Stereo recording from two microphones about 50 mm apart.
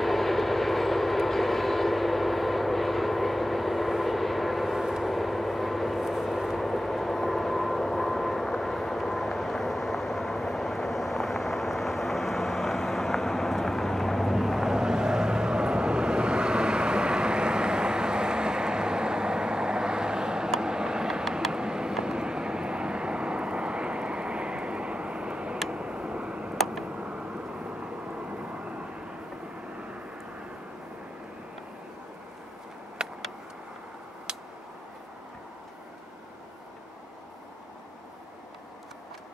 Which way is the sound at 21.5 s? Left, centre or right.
Centre.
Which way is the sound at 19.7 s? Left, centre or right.
Centre.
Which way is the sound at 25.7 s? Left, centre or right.
Centre.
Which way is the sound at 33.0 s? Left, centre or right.
Centre.